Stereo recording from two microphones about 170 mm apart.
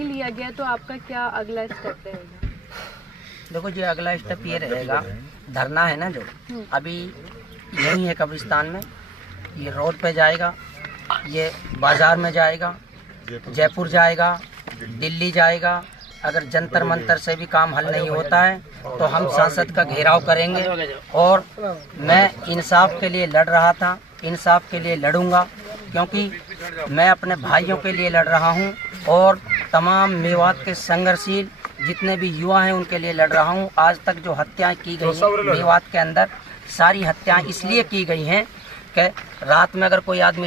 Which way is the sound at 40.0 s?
5° left (ahead or behind).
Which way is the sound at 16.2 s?
Centre (ahead or behind).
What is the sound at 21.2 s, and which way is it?
Speech, 20° left (ahead or behind).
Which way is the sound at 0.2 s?
Centre (ahead or behind).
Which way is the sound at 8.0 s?
15° left (ahead or behind).